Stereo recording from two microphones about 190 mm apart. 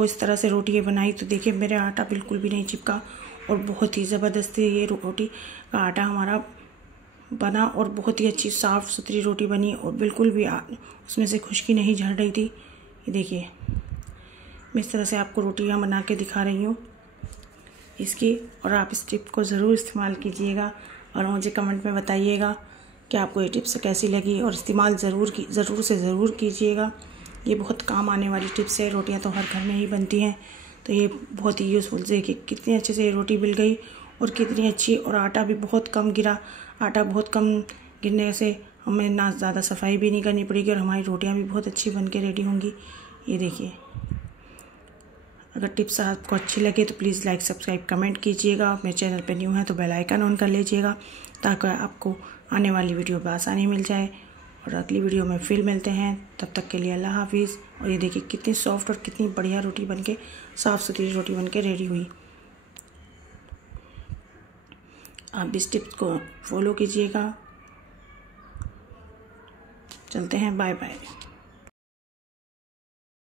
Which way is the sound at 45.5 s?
45° right (ahead or behind).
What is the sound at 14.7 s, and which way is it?
Speech, 40° right (ahead or behind).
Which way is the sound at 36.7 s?
40° right (ahead or behind).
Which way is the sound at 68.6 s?
40° right (ahead or behind).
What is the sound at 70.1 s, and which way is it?
Speech, 40° right (ahead or behind).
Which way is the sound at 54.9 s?
45° right (ahead or behind).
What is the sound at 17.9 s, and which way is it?
Speech, 45° right (ahead or behind).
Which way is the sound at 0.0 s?
40° right (ahead or behind).